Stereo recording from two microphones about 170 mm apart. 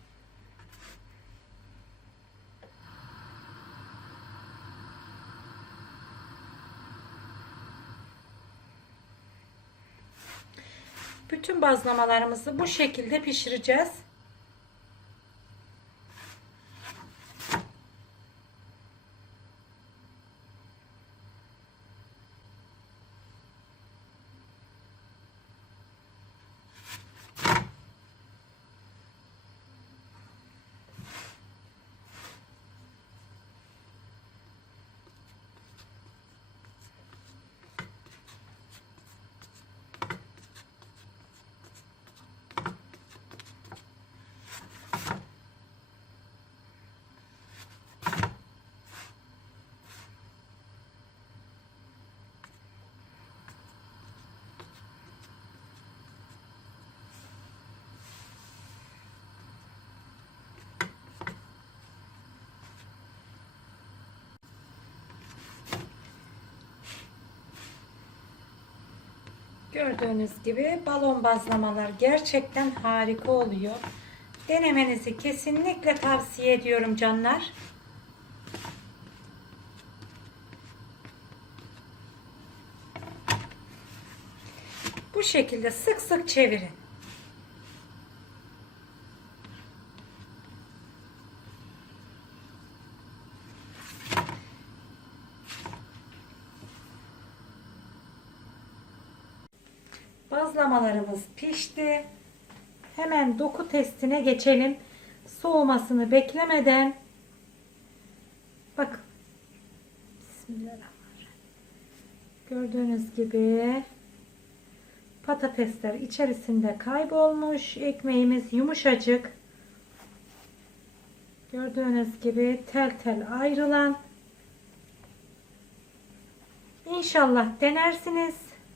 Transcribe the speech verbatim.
Bütün bazlamalarımızı bu şekilde pişireceğiz. Gördüğünüz gibi balon bazlamalar gerçekten harika oluyor. Denemenizi kesinlikle tavsiye ediyorum canlar. Bu şekilde sık sık çevirin. Bazlamalarımız pişti. Hemen doku testine geçelim. Soğumasını beklemeden. Bakın. Bismillahirrahmanirrahim. Gördüğünüz gibi patatesler içerisinde kaybolmuş. Ekmeğimiz yumuşacık. Gördüğünüz gibi tel tel ayrılan. İnşallah denersiniz.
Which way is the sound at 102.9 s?
25° left (ahead or behind).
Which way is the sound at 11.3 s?
75° left (ahead or behind).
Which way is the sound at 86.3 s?
75° left (ahead or behind).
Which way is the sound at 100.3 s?
70° left (ahead or behind).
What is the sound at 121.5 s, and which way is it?
A woman's voice, 20° left (ahead or behind).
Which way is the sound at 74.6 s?
70° left (ahead or behind).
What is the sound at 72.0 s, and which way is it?
A woman's voice, 80° left.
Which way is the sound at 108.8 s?
20° left (ahead or behind).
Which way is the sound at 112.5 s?
15° left (ahead or behind).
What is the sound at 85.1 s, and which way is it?
Speech, 75° left (ahead or behind).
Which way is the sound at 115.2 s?
20° left (ahead or behind).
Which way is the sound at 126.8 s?
20° left (ahead or behind).